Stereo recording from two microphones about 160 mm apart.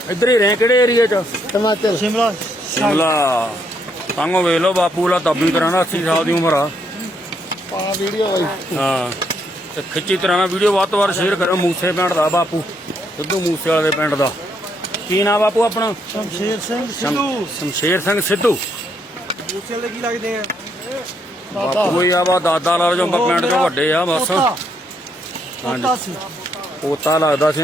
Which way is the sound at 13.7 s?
10° left (ahead or behind).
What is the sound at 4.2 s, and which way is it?
Speech, 5° left (ahead or behind).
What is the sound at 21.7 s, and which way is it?
Speech, 10° left (ahead or behind).